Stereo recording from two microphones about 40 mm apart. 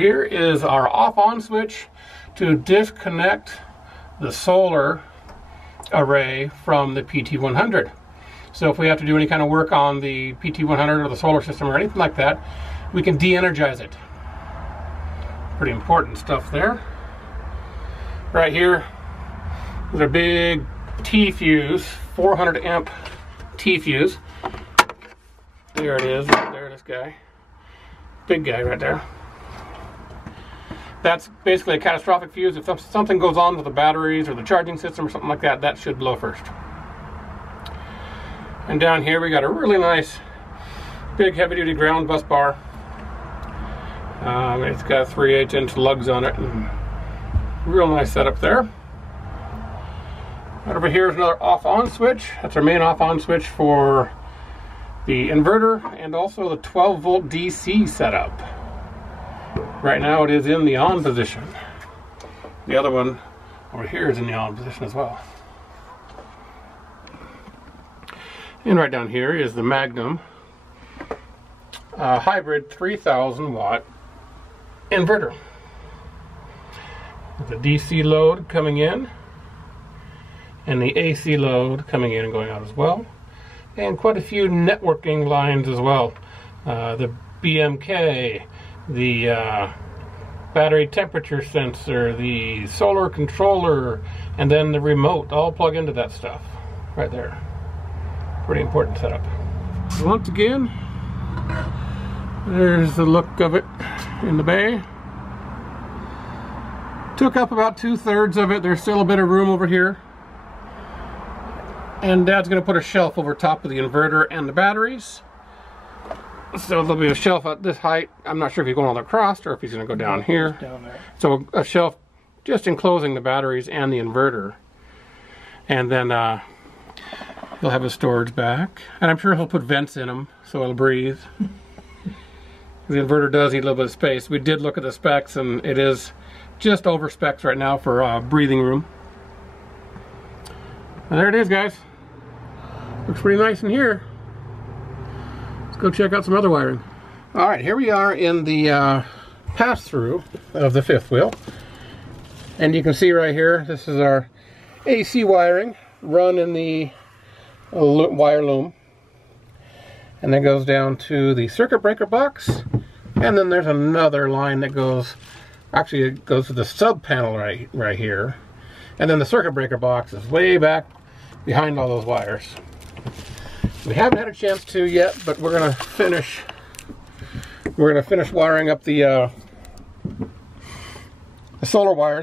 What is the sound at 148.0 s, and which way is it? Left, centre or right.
Speech, centre.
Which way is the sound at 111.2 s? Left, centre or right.
Centre.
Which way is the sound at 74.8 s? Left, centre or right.
Right.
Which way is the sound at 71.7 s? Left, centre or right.
Right.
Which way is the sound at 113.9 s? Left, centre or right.
Centre.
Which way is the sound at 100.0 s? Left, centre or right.
Centre.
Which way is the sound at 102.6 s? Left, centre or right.
Centre.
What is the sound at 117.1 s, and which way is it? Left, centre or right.
Speech, left.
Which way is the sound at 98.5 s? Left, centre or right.
Right.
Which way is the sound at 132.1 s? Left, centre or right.
Centre.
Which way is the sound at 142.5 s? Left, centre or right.
Centre.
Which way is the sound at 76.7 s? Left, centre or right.
Right.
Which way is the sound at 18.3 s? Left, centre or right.
Centre.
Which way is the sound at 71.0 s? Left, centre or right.
Centre.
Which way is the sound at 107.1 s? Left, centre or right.
Centre.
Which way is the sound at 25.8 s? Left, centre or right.
Left.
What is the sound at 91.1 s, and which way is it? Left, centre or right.
A man's voice, right.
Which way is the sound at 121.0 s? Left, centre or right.
Left.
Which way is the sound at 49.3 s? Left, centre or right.
Centre.